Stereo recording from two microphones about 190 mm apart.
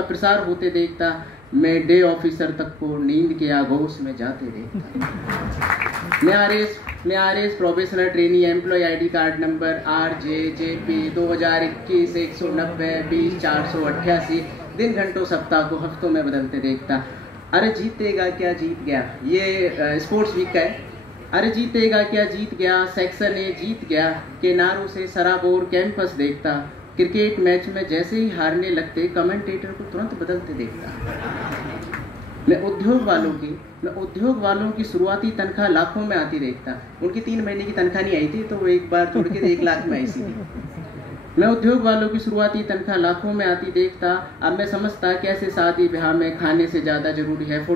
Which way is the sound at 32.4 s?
60° right (ahead or behind).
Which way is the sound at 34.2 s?
55° right (ahead or behind).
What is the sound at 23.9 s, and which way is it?
Speech, 60° right (ahead or behind).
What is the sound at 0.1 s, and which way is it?
Speech, 60° right (ahead or behind).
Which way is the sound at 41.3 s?
55° right (ahead or behind).